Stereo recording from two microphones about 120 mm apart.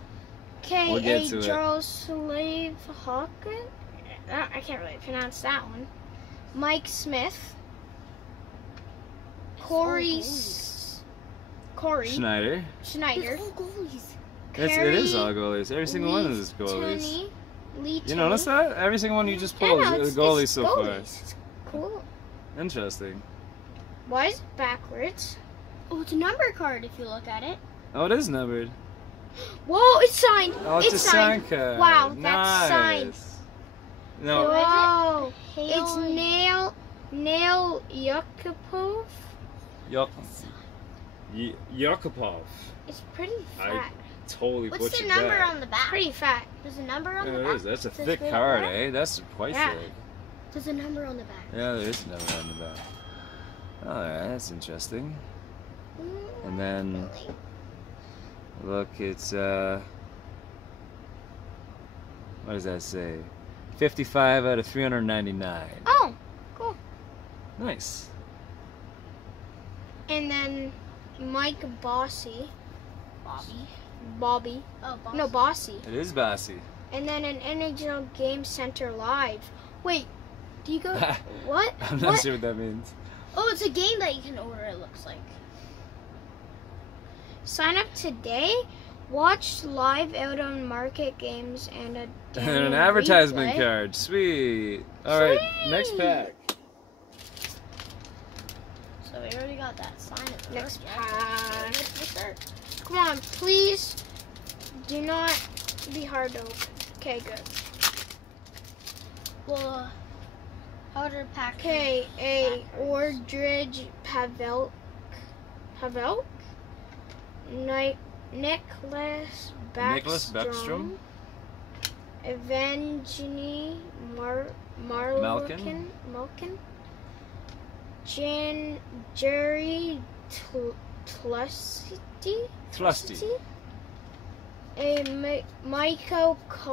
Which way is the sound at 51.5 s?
20° right (ahead or behind).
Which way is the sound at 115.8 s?
30° right (ahead or behind).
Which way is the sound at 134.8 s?
35° right (ahead or behind).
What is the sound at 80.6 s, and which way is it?
A woman's voice, 50° right (ahead or behind).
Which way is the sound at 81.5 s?
30° right (ahead or behind).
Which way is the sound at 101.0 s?
25° right (ahead or behind).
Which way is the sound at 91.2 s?
10° right (ahead or behind).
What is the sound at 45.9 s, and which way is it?
Speech, 20° right (ahead or behind).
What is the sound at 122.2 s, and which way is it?
Speech, 30° right (ahead or behind).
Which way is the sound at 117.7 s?
25° right (ahead or behind).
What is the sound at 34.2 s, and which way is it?
A woman's voice, 25° right (ahead or behind).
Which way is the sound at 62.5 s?
25° right (ahead or behind).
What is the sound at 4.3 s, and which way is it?
Speech, 25° right (ahead or behind).